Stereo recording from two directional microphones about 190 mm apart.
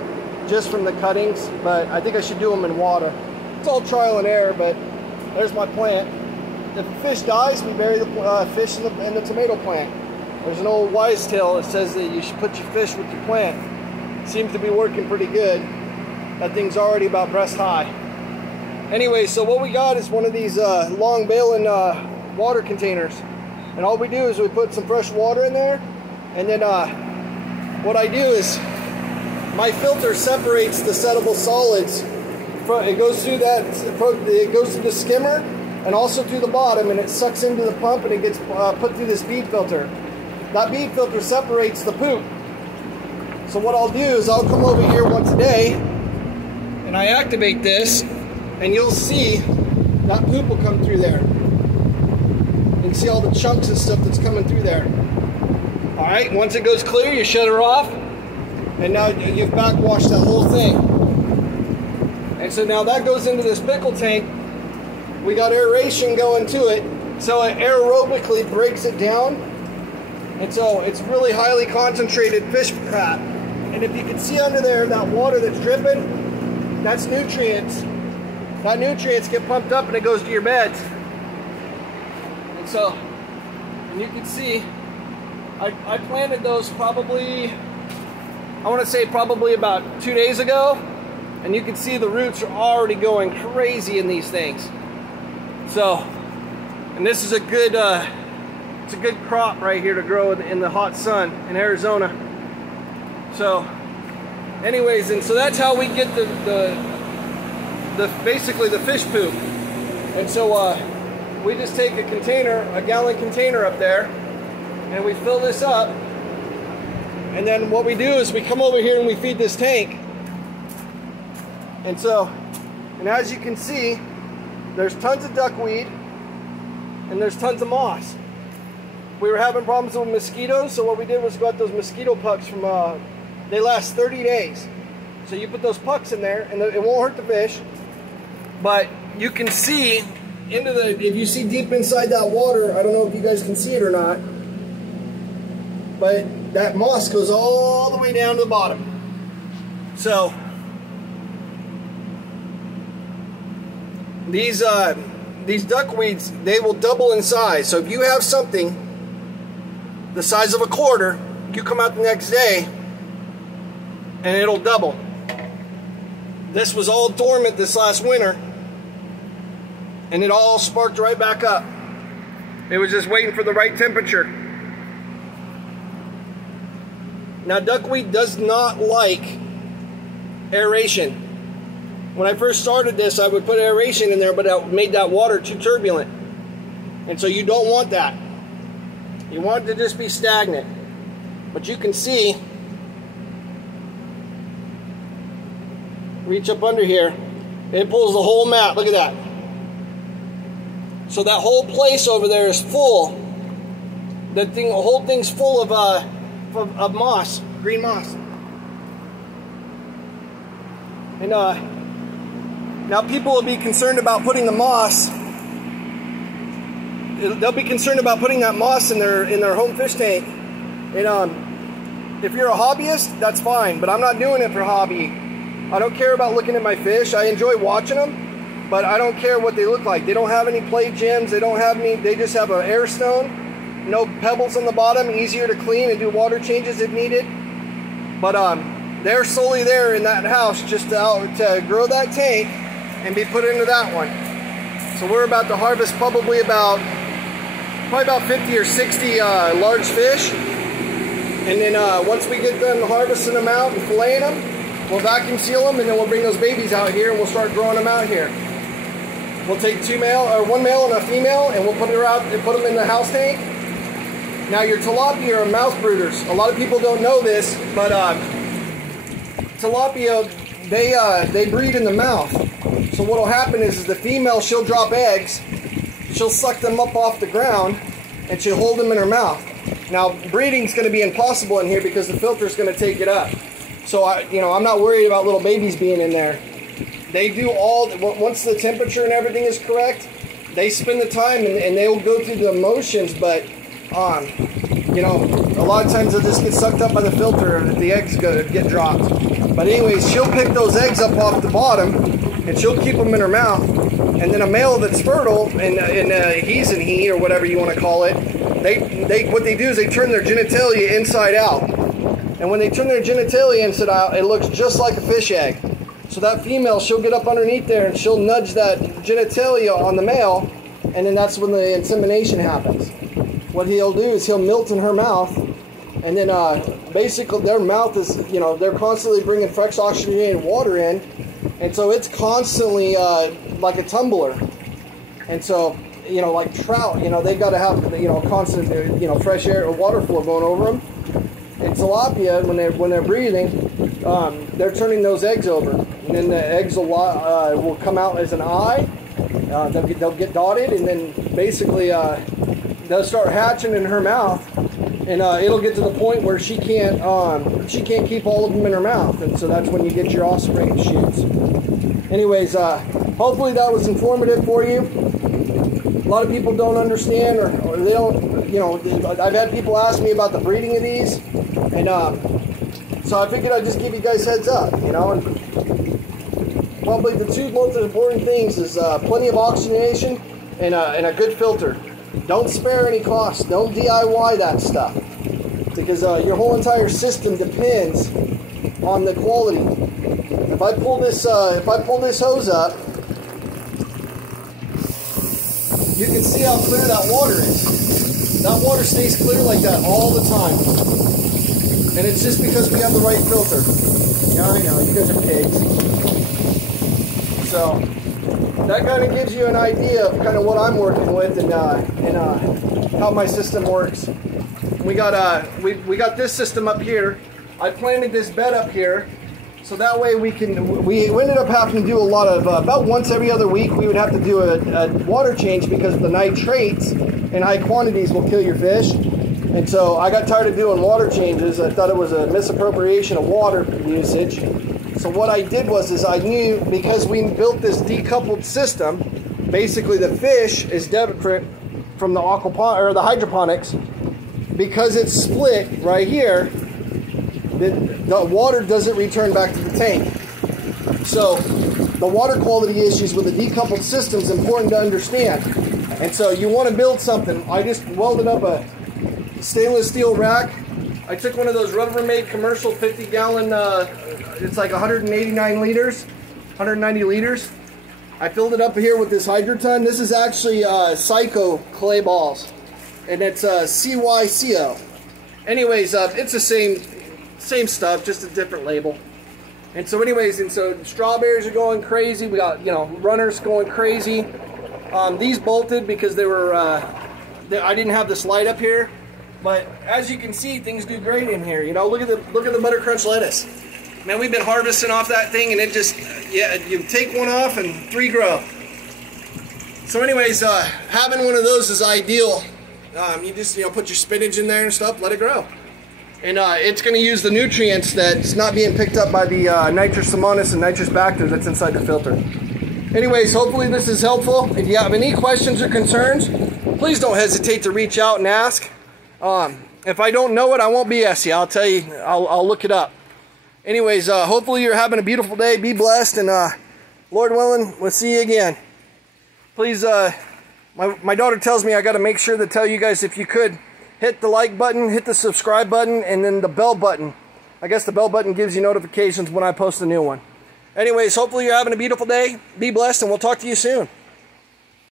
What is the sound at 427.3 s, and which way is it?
Speech, 25° left (ahead or behind).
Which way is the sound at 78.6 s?
25° left (ahead or behind).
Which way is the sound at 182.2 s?
25° left (ahead or behind).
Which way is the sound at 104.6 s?
15° right (ahead or behind).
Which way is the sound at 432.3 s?
25° left (ahead or behind).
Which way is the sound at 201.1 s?
35° left (ahead or behind).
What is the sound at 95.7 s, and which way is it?
Speech, 5° left (ahead or behind).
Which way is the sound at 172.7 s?
10° left (ahead or behind).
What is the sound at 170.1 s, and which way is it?
Speech, 35° left (ahead or behind).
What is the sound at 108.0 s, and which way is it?
Speech, 10° left (ahead or behind).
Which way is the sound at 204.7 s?
25° left (ahead or behind).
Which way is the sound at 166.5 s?
40° left (ahead or behind).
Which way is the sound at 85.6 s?
25° right (ahead or behind).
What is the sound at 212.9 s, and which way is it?
Speech, 20° left (ahead or behind).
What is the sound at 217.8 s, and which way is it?
Speech, 20° left (ahead or behind).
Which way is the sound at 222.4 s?
10° left (ahead or behind).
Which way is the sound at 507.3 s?
5° left (ahead or behind).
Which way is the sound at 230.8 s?
30° left (ahead or behind).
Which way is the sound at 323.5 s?
25° left (ahead or behind).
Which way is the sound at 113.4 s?
20° left (ahead or behind).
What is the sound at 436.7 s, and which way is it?
Speech, 30° left (ahead or behind).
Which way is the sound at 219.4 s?
10° left (ahead or behind).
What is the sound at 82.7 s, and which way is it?
Speech, 25° right (ahead or behind).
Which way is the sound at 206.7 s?
25° left (ahead or behind).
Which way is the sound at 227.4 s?
10° left (ahead or behind).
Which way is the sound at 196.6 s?
35° left (ahead or behind).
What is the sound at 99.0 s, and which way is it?
Speech, 10° right (ahead or behind).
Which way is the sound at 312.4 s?
35° left (ahead or behind).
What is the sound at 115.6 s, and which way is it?
Speech, 15° left (ahead or behind).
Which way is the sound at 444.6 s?
25° left (ahead or behind).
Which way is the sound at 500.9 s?
30° right (ahead or behind).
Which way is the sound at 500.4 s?
20° right (ahead or behind).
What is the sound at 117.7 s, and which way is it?
Speech, 40° left (ahead or behind).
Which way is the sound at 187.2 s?
30° left (ahead or behind).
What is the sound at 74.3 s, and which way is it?
Speech, 25° left (ahead or behind).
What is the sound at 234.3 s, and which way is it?
Speech, 15° left (ahead or behind).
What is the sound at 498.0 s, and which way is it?
Speech, 10° left (ahead or behind).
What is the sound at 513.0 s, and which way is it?
Speech, 5° left (ahead or behind).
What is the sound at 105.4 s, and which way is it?
Speech, 5° left (ahead or behind).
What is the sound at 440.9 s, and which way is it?
Speech, 25° left (ahead or behind).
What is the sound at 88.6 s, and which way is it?
Speech, 20° right (ahead or behind).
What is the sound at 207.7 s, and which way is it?
Speech, 50° left (ahead or behind).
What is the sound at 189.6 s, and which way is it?
Speech, 15° left (ahead or behind).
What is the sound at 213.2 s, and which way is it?
Speech, 15° left (ahead or behind).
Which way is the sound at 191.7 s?
25° left (ahead or behind).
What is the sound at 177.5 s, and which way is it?
A man's voice, 15° left (ahead or behind).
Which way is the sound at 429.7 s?
30° left (ahead or behind).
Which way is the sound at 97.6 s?
5° right (ahead or behind).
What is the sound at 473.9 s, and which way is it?
Speech, 30° right (ahead or behind).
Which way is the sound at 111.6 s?
15° left (ahead or behind).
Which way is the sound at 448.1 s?
30° left (ahead or behind).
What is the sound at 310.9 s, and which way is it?
Speech, 35° left (ahead or behind).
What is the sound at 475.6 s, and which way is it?
A man's voice, 20° right (ahead or behind).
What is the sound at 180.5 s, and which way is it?
A man's voice, 25° left (ahead or behind).